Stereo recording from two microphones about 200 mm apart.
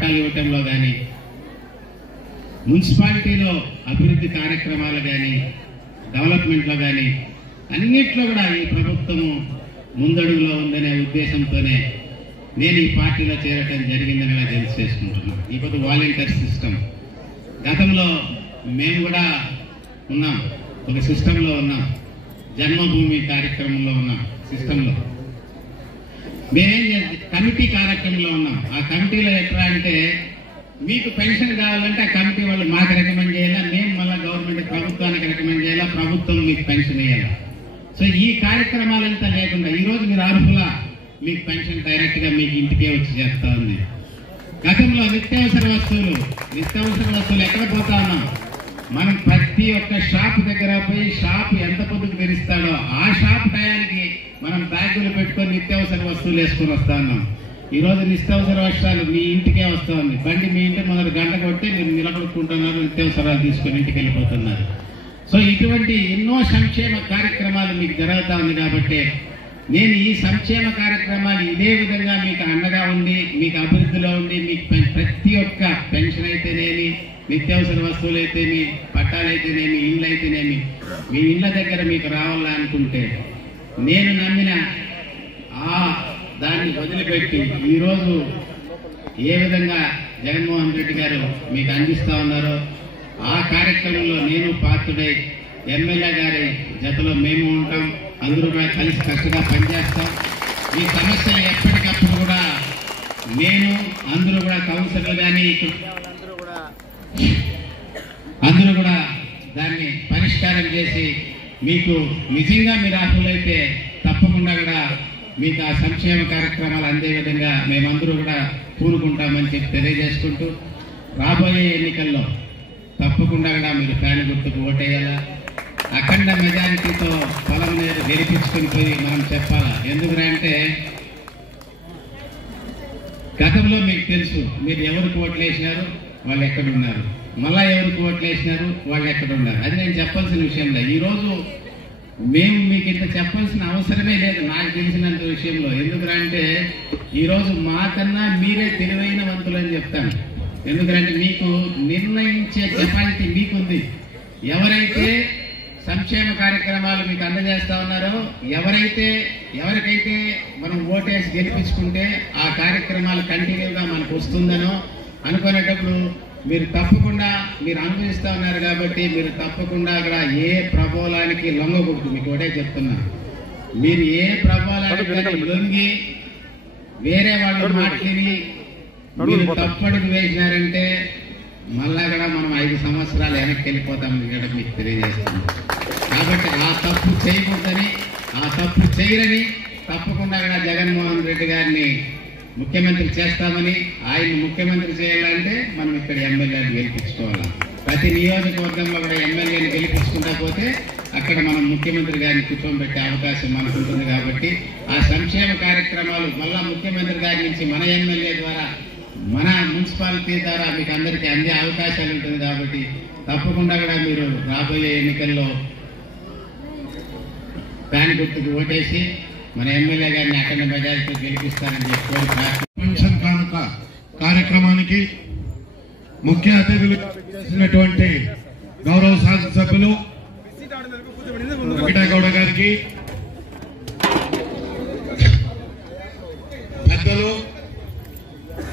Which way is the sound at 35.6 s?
45° left (ahead or behind).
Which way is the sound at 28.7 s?
50° left (ahead or behind).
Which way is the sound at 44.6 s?
45° left (ahead or behind).